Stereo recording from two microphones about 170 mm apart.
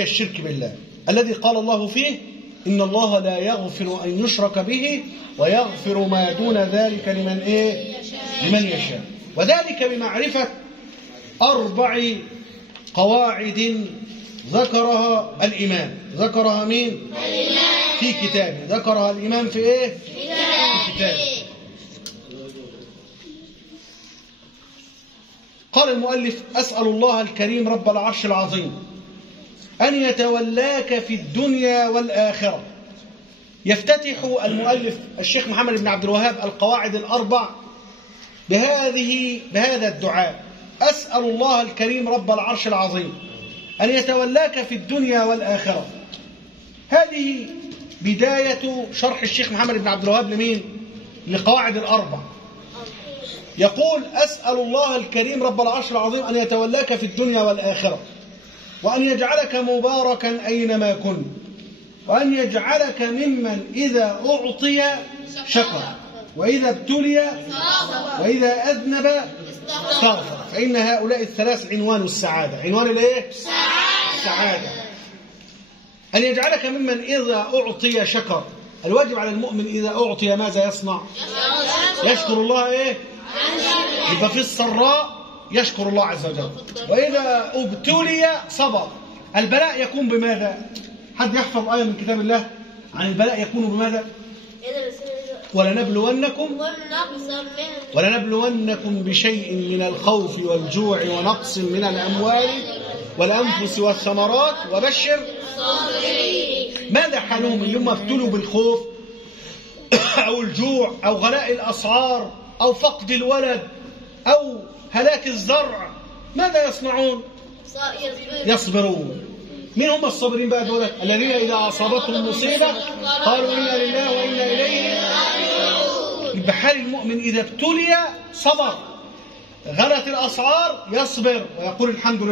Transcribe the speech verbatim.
الشرك بالله الذي قال الله فيه إن الله لا يغفر أن يشرك به ويغفر ما دون ذلك لمن إيه؟ لمن يشاء، وذلك بمعرفة أربع قواعد ذكرها الإمام. ذكرها مين؟ في كتابه. ذكرها الإمام في إيه؟ في كتابه. قال المؤلف: أسأل الله الكريم رب العرش العظيم أن يتولاك في الدنيا والآخرة. يفتتح المؤلف الشيخ محمد بن عبد الوهاب القواعد الأربع بهذه بهذا الدعاء: أسأل الله الكريم رب العرش العظيم أن يتولاك في الدنيا والآخرة. هذه بداية شرح الشيخ محمد بن عبد الوهاب لمين؟ لقواعد الأربع. يقول: أسأل الله الكريم رب العرش العظيم أن يتولاك في الدنيا والآخرة، وأن يجعلك مباركا أينما كنت، وأن يجعلك ممن إذا أعطي شكر، وإذا ابتلي وإذا أذنب استغفر، فإن هؤلاء الثلاث عنوان السعادة. عنوان الإيه؟ السعادة. أن يجعلك ممن إذا أعطي شكر. الواجب على المؤمن إذا أعطي ماذا يصنع؟ يشكر الله. إيه؟ يبقى في السراء يشكر الله عز وجل، وإذا ابتلي صبر. البلاء يكون بماذا؟ حد يحفظ آية من كتاب الله عن البلاء يكون بماذا؟ ولنبلونكم ولنبلونكم بشيء من الخوف والجوع ونقص من الأموال والأنفس والثمرات وبشر الصابرين. ماذا حالهم اللي هم ابتلوا بالخوف أو الجوع أو غلاء الأسعار أو فقد الولد أو هلاك الزرع؟ ماذا يصنعون؟ يصبرون. مين هم الصابرين بقى دول؟ الذين إذا أصابتهم مصيبة قالوا إنا لله وإنا إليه راجعون. بحال المؤمن إذا ابتلي صبر، غلت الأسعار يصبر ويقول الحمد لله.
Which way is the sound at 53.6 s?
50° left (ahead or behind).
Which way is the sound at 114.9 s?
65° left (ahead or behind).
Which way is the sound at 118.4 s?
60° left (ahead or behind).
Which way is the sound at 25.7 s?
60° left (ahead or behind).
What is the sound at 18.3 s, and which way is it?
A man's voice, 60° left (ahead or behind).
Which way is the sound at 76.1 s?
65° left (ahead or behind).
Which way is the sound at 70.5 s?
65° left (ahead or behind).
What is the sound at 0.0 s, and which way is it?
A man's voice, 50° left (ahead or behind).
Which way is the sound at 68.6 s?
60° left (ahead or behind).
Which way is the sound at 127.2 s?
60° left (ahead or behind).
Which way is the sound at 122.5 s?
55° left (ahead or behind).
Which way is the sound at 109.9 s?
60° left (ahead or behind).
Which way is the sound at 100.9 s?
20° left (ahead or behind).